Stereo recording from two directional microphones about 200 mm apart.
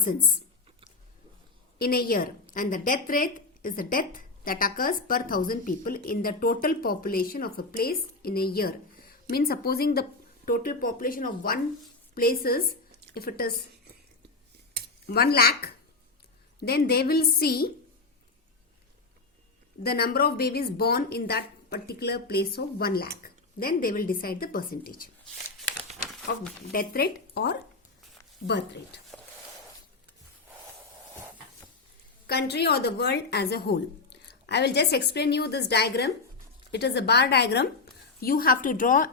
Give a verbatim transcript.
in a year, and the death rate is the death that occurs per thousand people in the total population of a place in a year. Means supposing the total population of one place is, if it is one lakh, then they will see the number of babies born in that particular place of one lakh. Then they will decide the percentage of death rate or birth rate. Country or the world as a whole. I will just explain you this diagram. It is a bar diagram. You have to draw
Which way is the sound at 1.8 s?
50° left (ahead or behind).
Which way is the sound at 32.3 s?
55° left (ahead or behind).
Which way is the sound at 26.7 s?
50° left (ahead or behind).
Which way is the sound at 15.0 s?
50° left (ahead or behind).